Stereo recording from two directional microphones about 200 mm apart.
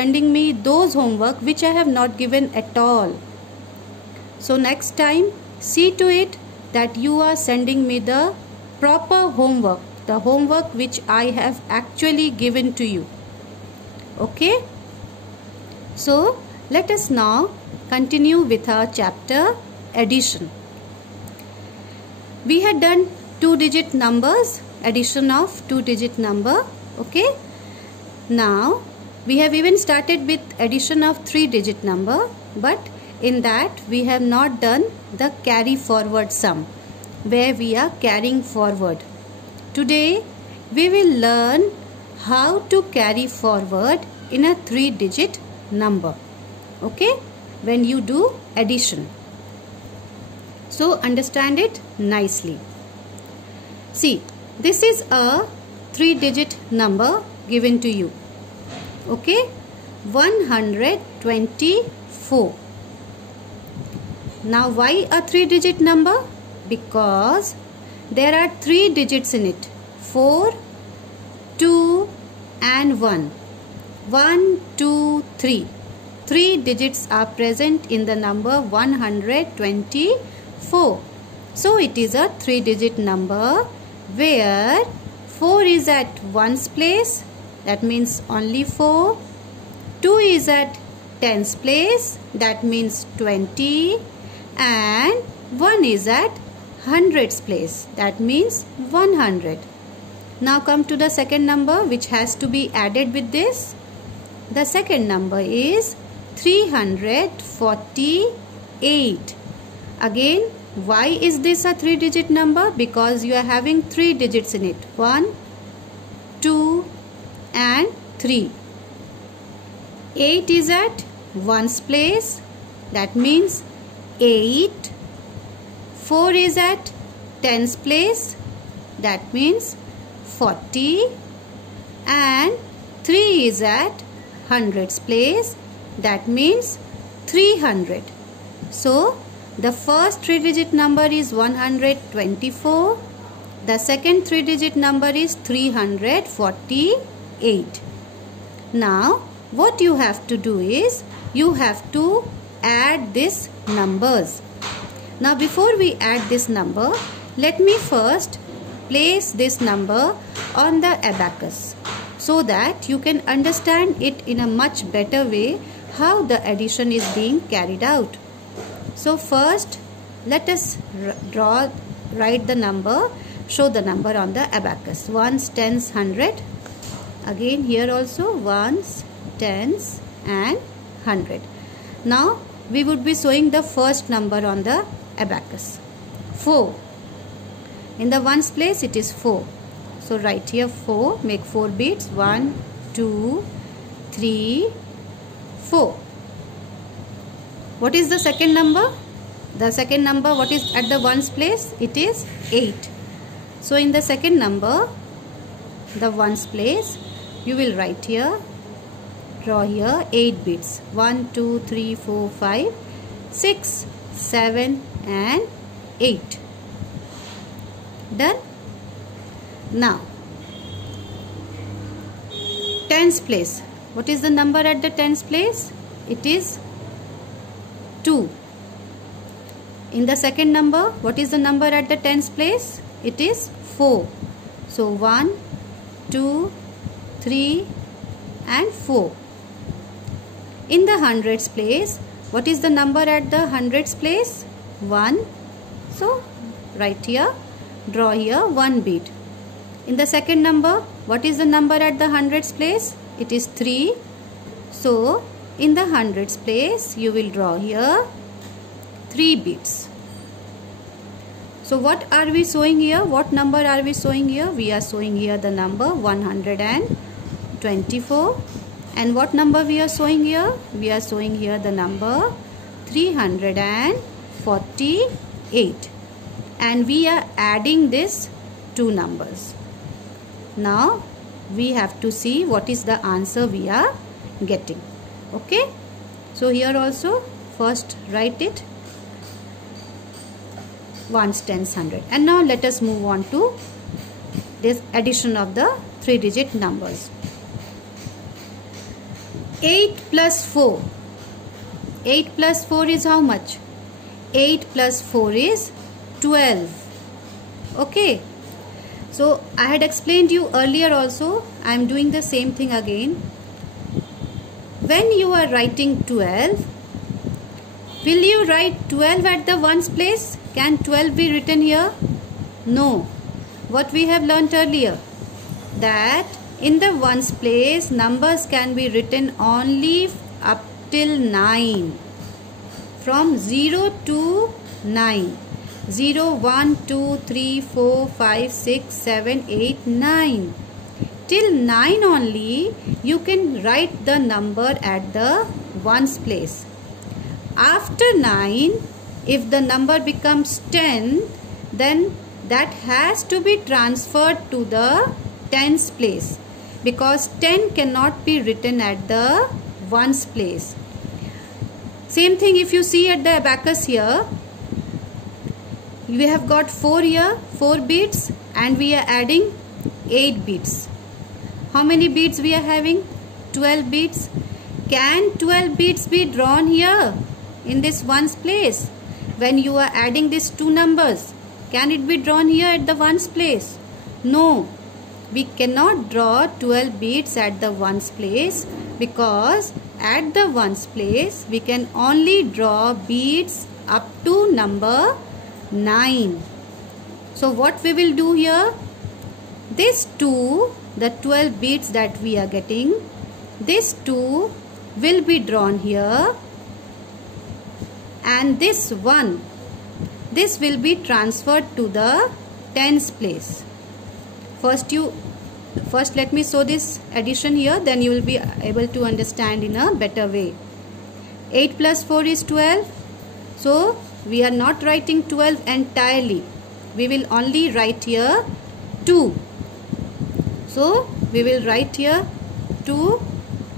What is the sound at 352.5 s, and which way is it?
A woman's voice, 45° left (ahead or behind).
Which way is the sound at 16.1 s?
45° left (ahead or behind).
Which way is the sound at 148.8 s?
45° left (ahead or behind).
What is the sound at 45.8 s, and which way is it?
A woman's voice, 50° left (ahead or behind).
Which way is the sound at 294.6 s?
45° left (ahead or behind).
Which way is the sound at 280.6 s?
45° left (ahead or behind).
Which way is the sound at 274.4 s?
45° left (ahead or behind).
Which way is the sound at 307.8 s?
45° left (ahead or behind).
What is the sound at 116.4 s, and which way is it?
Speech, 45° left (ahead or behind).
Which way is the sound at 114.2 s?
45° left (ahead or behind).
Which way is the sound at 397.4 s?
45° left (ahead or behind).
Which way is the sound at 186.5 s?
50° left (ahead or behind).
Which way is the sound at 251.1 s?
45° left (ahead or behind).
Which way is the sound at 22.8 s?
50° left (ahead or behind).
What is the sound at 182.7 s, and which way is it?
A woman's voice, 45° left (ahead or behind).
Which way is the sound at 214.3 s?
45° left (ahead or behind).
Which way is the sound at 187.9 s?
50° left (ahead or behind).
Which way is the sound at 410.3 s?
45° left (ahead or behind).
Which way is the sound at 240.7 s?
45° left (ahead or behind).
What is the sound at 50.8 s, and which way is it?
A woman's voice, 40° left (ahead or behind).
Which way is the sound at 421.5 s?
45° left (ahead or behind).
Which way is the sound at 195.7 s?
45° left (ahead or behind).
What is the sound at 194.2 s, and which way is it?
A woman's voice, 45° left (ahead or behind).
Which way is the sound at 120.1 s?
45° left (ahead or behind).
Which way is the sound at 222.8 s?
45° left (ahead or behind).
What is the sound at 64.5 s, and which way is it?
A woman's voice, 45° left (ahead or behind).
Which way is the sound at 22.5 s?
50° left (ahead or behind).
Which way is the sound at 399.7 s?
45° left (ahead or behind).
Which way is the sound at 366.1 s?
45° left (ahead or behind).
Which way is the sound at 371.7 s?
45° left (ahead or behind).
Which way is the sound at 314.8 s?
45° left (ahead or behind).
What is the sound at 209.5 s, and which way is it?
Speech, 45° left (ahead or behind).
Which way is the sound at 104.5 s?
45° left (ahead or behind).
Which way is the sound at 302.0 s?
45° left (ahead or behind).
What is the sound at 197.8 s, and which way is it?
A woman's voice, 45° left (ahead or behind).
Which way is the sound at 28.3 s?
45° left (ahead or behind).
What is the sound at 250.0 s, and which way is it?
A woman's voice, 45° left (ahead or behind).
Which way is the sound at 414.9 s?
45° left (ahead or behind).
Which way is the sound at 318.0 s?
45° left (ahead or behind).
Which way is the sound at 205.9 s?
45° left (ahead or behind).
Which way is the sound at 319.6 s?
45° left (ahead or behind).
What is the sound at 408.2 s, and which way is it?
A woman's voice, 45° left (ahead or behind).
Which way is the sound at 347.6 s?
45° left (ahead or behind).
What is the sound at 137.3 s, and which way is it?
A woman's voice, 45° left (ahead or behind).